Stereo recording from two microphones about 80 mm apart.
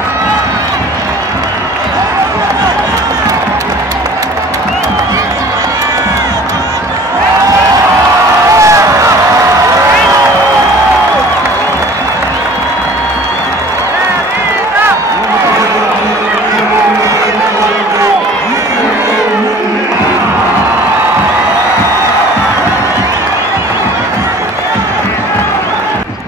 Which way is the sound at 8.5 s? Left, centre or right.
Right.